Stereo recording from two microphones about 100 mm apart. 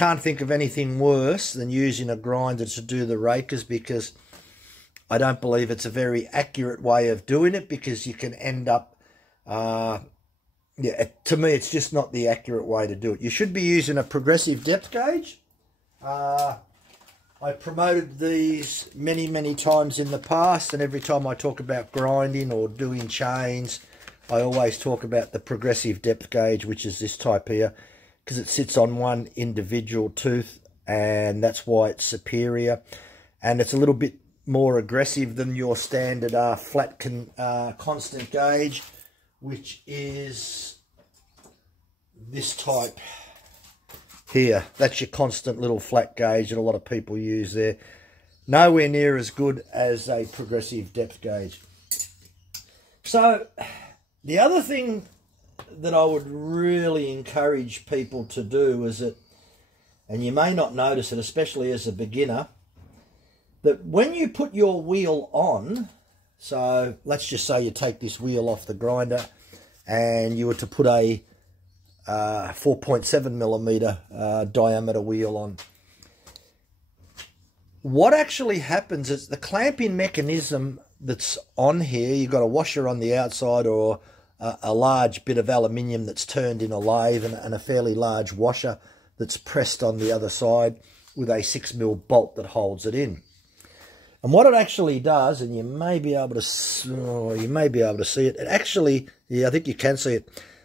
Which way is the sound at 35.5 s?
30° right (ahead or behind).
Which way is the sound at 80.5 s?
10° right (ahead or behind).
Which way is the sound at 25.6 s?
15° left (ahead or behind).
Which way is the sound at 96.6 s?
20° right (ahead or behind).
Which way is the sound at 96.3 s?
40° right (ahead or behind).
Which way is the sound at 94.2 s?
90° right.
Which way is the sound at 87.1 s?
40° right (ahead or behind).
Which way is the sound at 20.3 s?
20° right (ahead or behind).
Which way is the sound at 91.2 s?
10° right (ahead or behind).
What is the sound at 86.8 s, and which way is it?
Speech, 20° right (ahead or behind).